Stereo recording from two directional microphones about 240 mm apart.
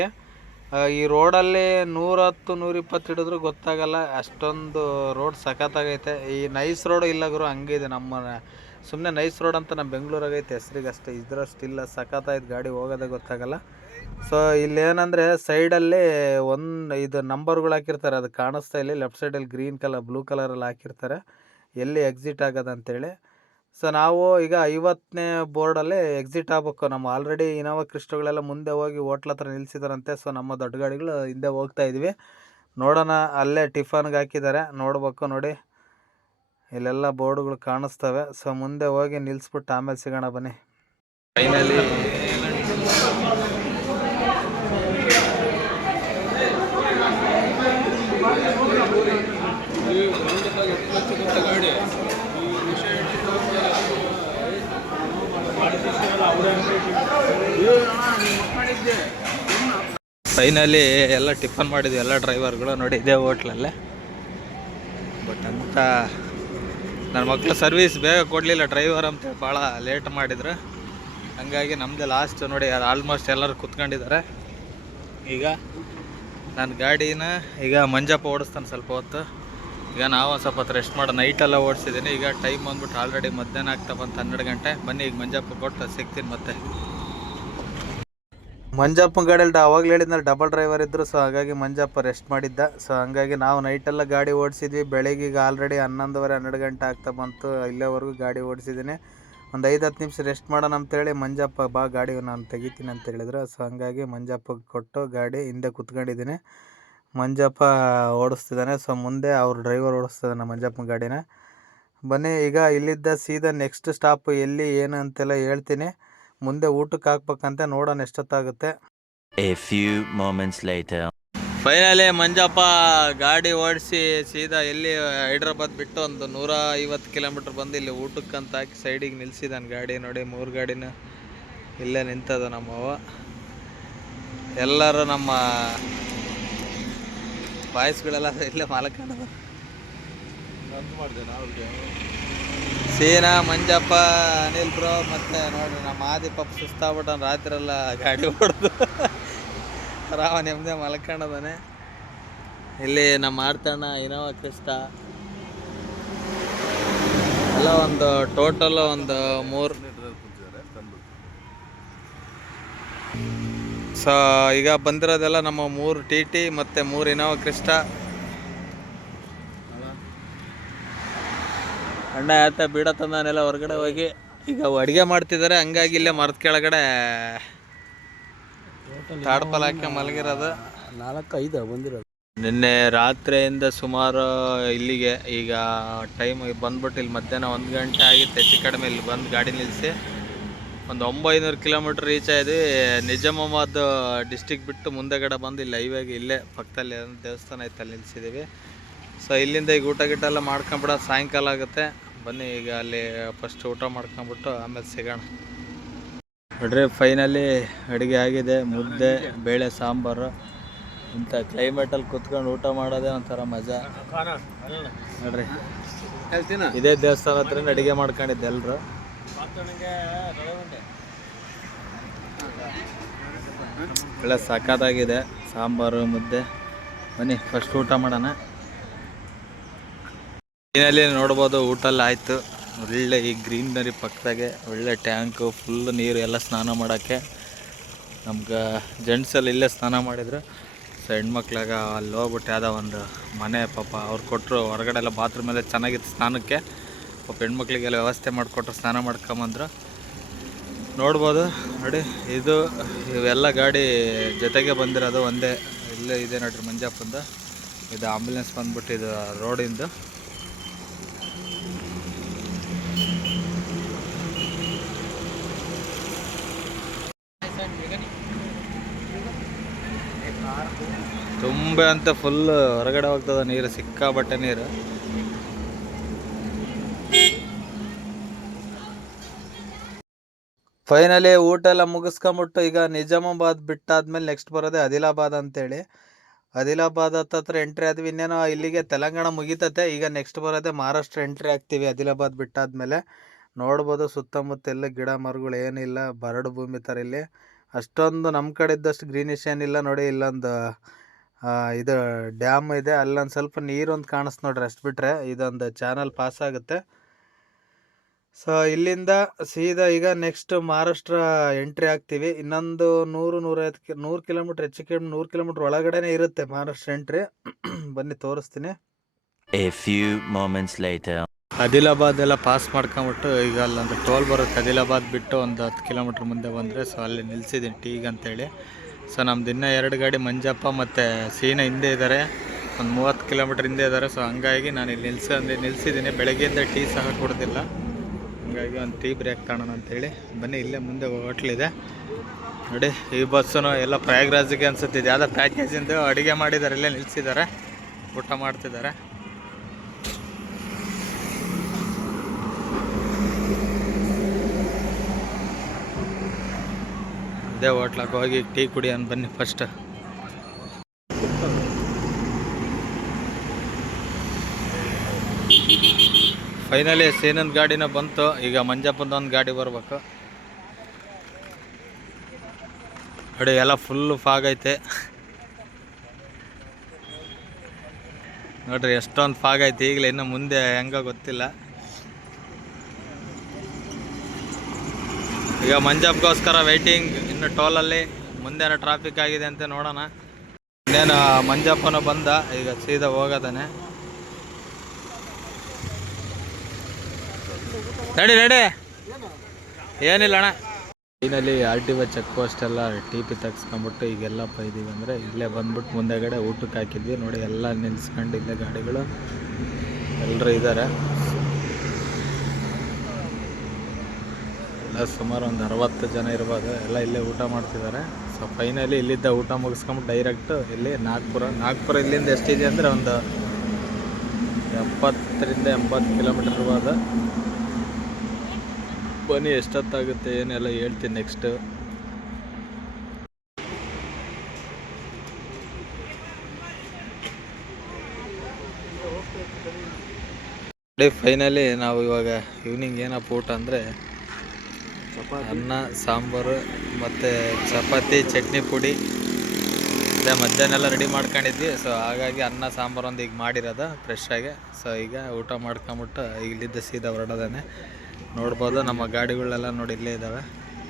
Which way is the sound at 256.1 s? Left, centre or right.
Centre.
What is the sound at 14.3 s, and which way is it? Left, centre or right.
Speech, centre.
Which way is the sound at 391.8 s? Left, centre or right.
Centre.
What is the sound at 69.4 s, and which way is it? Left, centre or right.
Speech, centre.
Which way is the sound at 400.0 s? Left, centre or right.
Centre.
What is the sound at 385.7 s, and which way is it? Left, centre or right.
Speech, centre.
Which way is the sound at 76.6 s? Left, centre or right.
Centre.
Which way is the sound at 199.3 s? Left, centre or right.
Centre.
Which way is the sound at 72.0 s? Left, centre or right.
Centre.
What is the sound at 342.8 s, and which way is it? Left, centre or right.
Speech, centre.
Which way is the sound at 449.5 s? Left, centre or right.
Left.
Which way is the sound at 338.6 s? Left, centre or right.
Centre.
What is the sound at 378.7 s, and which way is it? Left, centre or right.
Speech, centre.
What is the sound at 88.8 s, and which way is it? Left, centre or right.
Speech, centre.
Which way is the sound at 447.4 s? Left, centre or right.
Left.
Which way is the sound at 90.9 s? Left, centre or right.
Centre.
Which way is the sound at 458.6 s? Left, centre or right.
Centre.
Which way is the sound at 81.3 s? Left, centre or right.
Centre.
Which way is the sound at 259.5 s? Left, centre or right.
Centre.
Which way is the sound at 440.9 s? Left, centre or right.
Centre.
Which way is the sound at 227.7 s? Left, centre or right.
Centre.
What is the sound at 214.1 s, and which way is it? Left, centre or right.
Speech, centre.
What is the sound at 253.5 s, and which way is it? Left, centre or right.
Speech, centre.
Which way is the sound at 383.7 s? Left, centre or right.
Left.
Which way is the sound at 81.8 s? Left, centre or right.
Centre.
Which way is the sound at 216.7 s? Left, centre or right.
Centre.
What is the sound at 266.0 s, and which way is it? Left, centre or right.
Vehicle, left.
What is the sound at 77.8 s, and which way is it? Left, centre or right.
Speech, centre.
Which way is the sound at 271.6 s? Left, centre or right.
Centre.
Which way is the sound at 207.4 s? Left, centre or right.
Centre.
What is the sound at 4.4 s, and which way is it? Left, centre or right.
Speech, right.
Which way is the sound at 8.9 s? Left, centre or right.
Centre.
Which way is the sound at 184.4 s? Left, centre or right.
Centre.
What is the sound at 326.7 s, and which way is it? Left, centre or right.
Speech, centre.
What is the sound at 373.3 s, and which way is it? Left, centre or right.
Speech, centre.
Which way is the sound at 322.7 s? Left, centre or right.
Centre.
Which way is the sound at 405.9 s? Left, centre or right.
Centre.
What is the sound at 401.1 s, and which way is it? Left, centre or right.
Speech, centre.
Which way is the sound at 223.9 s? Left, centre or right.
Centre.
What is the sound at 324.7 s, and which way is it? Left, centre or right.
Speech, centre.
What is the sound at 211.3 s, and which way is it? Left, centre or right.
Speech, centre.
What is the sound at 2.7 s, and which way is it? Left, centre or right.
Speech, centre.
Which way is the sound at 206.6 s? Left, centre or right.
Centre.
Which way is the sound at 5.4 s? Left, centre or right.
Centre.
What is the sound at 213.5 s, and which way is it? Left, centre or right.
Speech, centre.